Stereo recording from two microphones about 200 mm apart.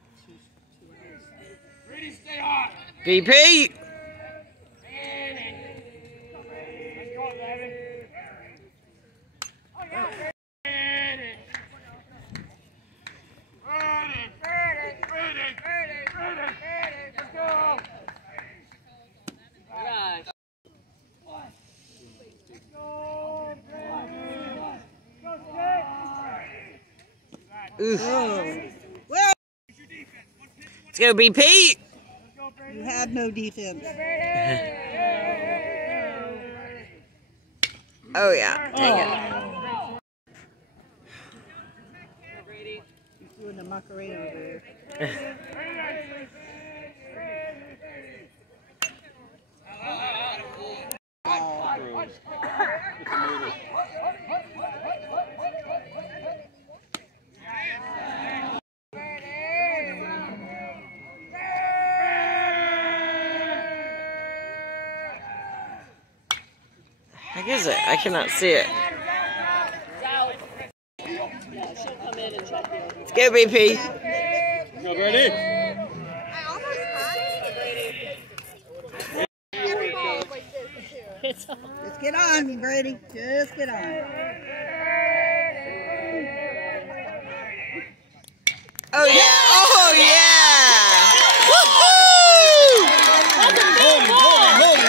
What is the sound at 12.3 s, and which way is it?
Chop, 55° left (ahead or behind).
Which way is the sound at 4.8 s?
50° left (ahead or behind).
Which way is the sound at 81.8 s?
50° left (ahead or behind).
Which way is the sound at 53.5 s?
50° left (ahead or behind).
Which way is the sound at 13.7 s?
55° left (ahead or behind).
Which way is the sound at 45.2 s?
50° left (ahead or behind).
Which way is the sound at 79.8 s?
50° left (ahead or behind).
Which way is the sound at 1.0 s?
40° left (ahead or behind).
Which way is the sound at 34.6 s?
50° left (ahead or behind).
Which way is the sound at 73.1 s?
Centre (ahead or behind).